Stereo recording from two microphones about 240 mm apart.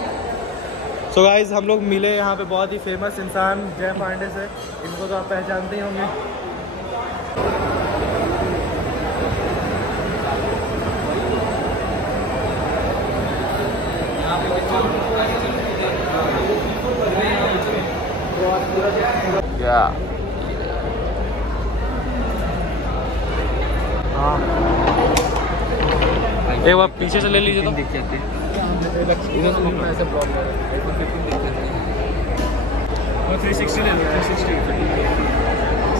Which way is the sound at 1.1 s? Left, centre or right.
Left.